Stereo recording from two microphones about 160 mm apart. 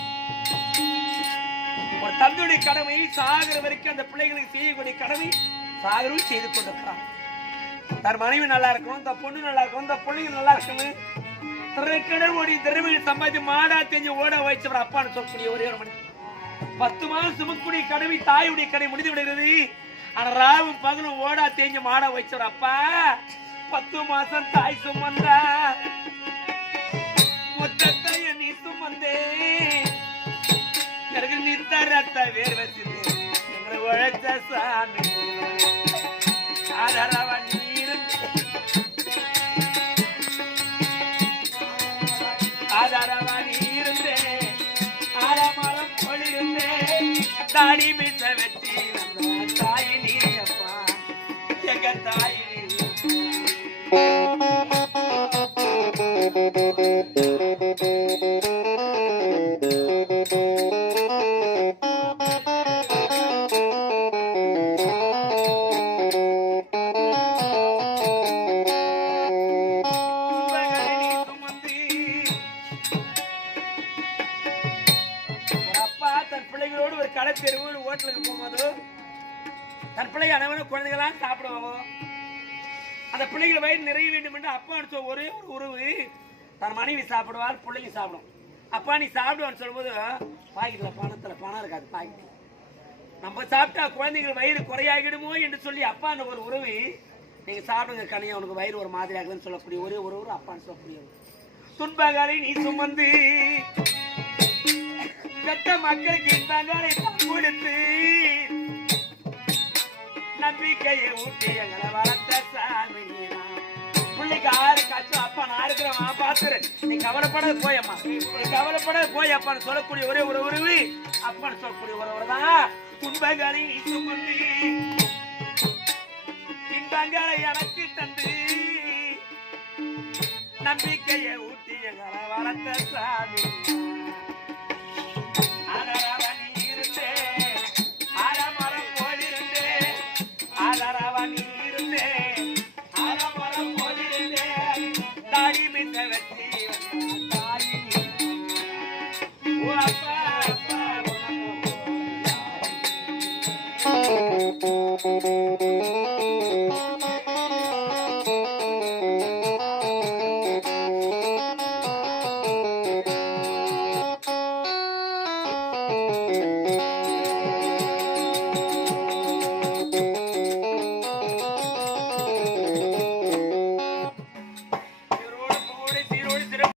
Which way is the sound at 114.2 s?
20° left (ahead or behind).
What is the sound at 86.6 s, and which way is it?
A man's voice, 15° left (ahead or behind).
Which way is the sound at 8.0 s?
20° left (ahead or behind).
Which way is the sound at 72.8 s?
50° left (ahead or behind).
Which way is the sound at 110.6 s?
15° left (ahead or behind).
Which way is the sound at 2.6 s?
20° left (ahead or behind).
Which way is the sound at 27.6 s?
25° left (ahead or behind).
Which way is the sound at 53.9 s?
35° left (ahead or behind).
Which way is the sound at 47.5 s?
15° left (ahead or behind).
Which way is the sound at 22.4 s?
20° left (ahead or behind).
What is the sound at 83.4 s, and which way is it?
A man's voice, 20° left (ahead or behind).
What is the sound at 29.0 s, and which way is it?
Music, 20° left (ahead or behind).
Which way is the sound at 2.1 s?
20° left (ahead or behind).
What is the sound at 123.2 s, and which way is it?
Music, 20° left (ahead or behind).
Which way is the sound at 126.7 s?
15° left (ahead or behind).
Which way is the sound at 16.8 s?
25° left (ahead or behind).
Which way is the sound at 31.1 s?
25° left (ahead or behind).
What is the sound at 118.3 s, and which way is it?
Speech, 20° left (ahead or behind).